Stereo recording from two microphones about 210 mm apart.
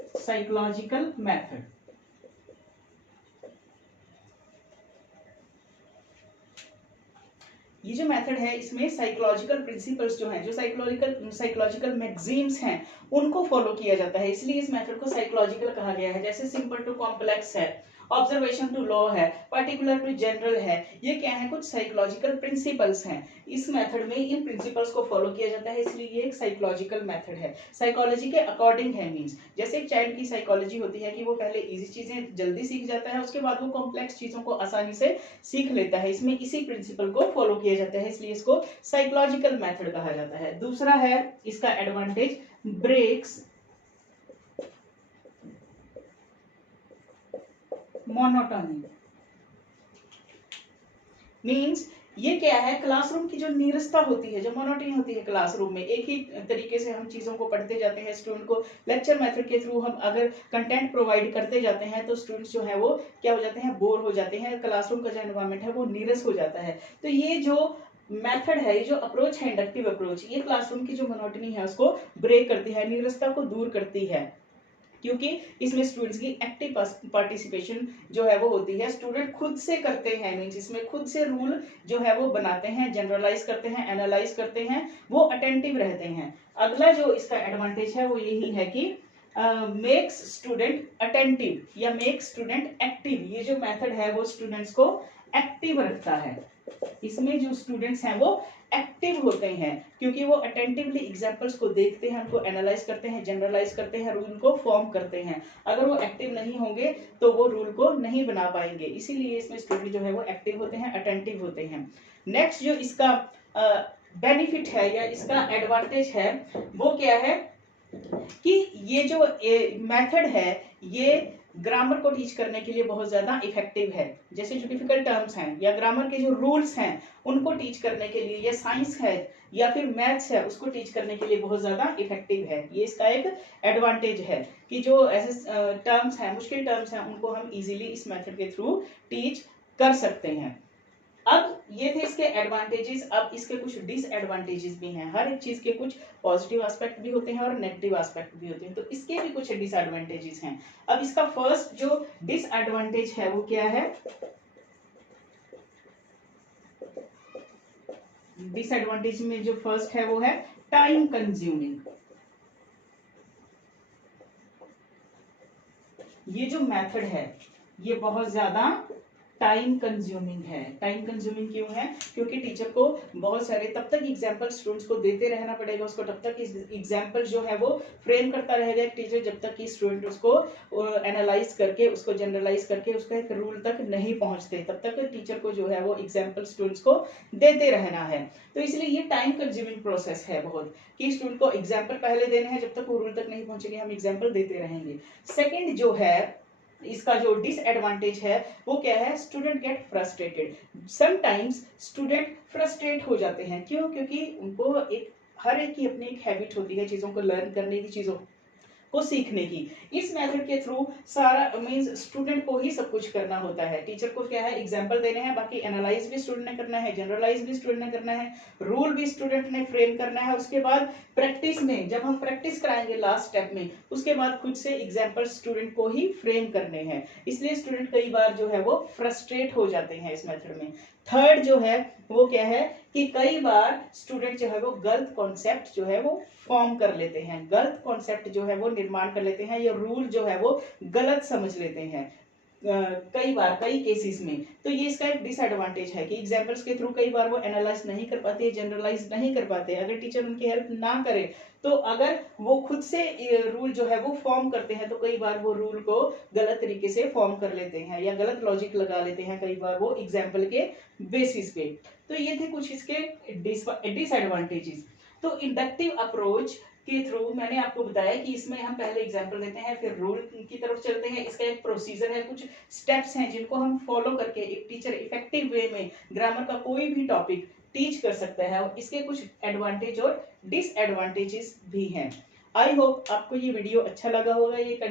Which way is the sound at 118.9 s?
30° left (ahead or behind).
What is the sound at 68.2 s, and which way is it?
Speech, 20° left (ahead or behind).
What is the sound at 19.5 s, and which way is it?
Speech, 20° left (ahead or behind).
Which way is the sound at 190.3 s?
20° left (ahead or behind).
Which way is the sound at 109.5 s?
20° left (ahead or behind).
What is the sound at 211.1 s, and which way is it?
Speech, 20° left (ahead or behind).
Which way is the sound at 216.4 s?
20° left (ahead or behind).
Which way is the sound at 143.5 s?
20° left (ahead or behind).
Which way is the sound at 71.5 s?
20° left (ahead or behind).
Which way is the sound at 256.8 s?
20° left (ahead or behind).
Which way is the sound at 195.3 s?
20° left (ahead or behind).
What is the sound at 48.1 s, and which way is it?
Speech, 25° left (ahead or behind).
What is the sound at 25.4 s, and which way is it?
A woman's voice, 20° left (ahead or behind).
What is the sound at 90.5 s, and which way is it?
Speech, 20° left (ahead or behind).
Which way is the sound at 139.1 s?
15° left (ahead or behind).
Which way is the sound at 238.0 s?
20° left (ahead or behind).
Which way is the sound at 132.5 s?
20° left (ahead or behind).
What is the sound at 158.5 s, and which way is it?
A woman's voice, 20° left (ahead or behind).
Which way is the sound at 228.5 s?
20° left (ahead or behind).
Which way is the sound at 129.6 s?
20° left (ahead or behind).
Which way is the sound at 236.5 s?
25° left (ahead or behind).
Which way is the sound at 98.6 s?
20° left (ahead or behind).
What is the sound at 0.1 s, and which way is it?
Speech, 25° left (ahead or behind).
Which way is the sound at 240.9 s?
20° left (ahead or behind).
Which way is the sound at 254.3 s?
20° left (ahead or behind).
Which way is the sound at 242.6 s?
20° left (ahead or behind).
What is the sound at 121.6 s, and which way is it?
A woman's voice, 20° left (ahead or behind).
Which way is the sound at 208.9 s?
20° left (ahead or behind).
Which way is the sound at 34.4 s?
15° left (ahead or behind).